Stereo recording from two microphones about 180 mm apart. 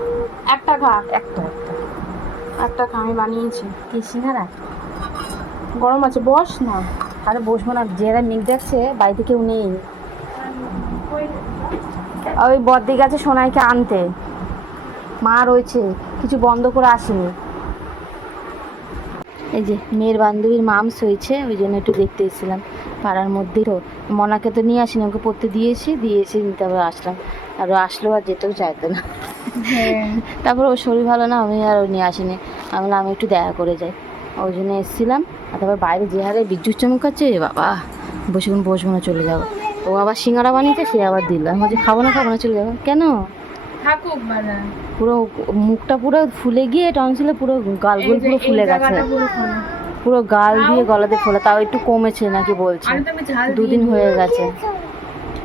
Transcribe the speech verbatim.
একটা খা, একটা একটা একটা খা, আমি বানিয়েছি। কি সিঙ্গারা? গরম আছে, বস না। আরে বসবো না, যারা মেঘ দেখছে বাড়িতে কেউ নেই। ওই বদ্দি গেছে সোনাইকে আনতে, মা রয়েছে, কিছু বন্ধ করে আসেনি। এই যে মেয়ের বান্ধবীর মামস হয়েছে, ওই জন্য একটু দেখতে এসেছিলাম পাড়ার মধ্যেই। তো মনাকে তো নিয়ে আসিনি, ওকে পড়তে দিয়েছি, দিয়ে এসে নিতে হবে আসলাম। আর আসলো আর যেতেও চাইতো না। তারপর ওর শরীর ভালো না, আমি আর নিয়ে আসিনি। আমি বললাম আমি একটু দেখা করে যাই, ওই জন্য এসেছিলাম। আর তারপর বাইরে যে হারে বিদ্যুৎ চমকাচ্ছে, বাবা বসে বসবো না, চলে যাবো। ও আবার সিঙ্গারা বানিয়েছে, সে আবার দিল। আমি বলছি খাবো না খাবো না, চলে যাবো। কেন? পুরো মুখটা পুরো ফুলে গিয়ে টনসিলে পুরো গালগুলো পুরো ফুলে গেছে, পুরো গাল দিয়ে গলাতে ফোলা। তাও একটু কমেছে নাকি বলছে, দুদিন হয়ে গেছে।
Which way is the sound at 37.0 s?
10° left (ahead or behind).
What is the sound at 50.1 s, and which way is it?
A woman's voice, 5° left (ahead or behind).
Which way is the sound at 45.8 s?
5° right (ahead or behind).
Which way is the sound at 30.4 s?
5° right (ahead or behind).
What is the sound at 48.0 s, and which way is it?
Speech, 70° left (ahead or behind).